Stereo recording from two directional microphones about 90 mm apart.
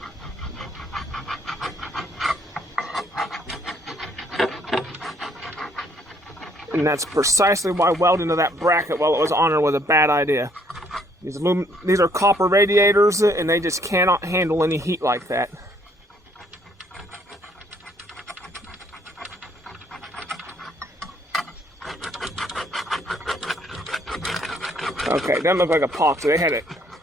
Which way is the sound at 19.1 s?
5° left (ahead or behind).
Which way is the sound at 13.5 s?
35° right (ahead or behind).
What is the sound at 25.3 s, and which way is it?
Speech, 35° right (ahead or behind).